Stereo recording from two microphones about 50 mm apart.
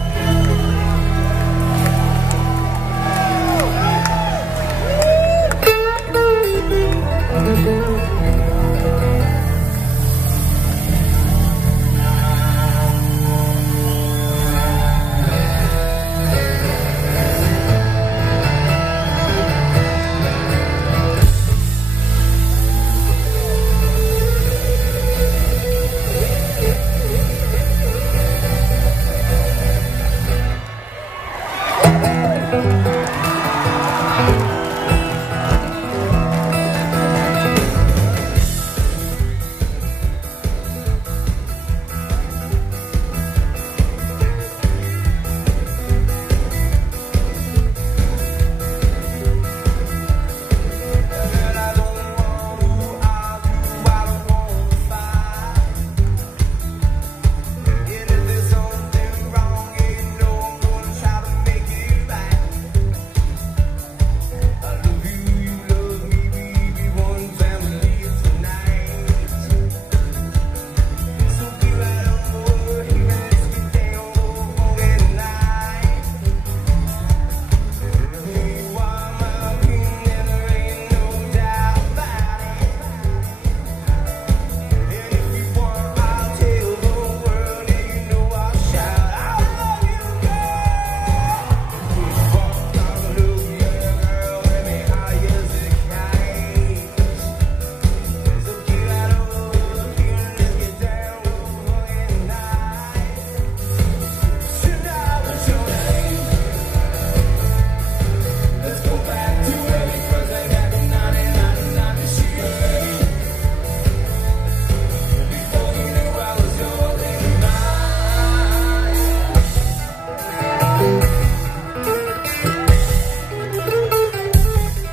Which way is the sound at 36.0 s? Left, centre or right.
Centre.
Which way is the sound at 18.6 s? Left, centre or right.
Right.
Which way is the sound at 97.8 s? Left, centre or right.
Right.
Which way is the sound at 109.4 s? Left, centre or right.
Right.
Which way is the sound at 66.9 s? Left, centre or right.
Right.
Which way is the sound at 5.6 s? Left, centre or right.
Right.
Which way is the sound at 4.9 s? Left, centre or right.
Left.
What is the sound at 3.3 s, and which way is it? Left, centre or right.
Music, left.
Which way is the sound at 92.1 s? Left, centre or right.
Right.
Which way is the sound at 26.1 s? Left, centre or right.
Right.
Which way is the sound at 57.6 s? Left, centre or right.
Right.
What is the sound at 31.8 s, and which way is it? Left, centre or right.
Music, right.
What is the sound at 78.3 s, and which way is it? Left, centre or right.
Music, right.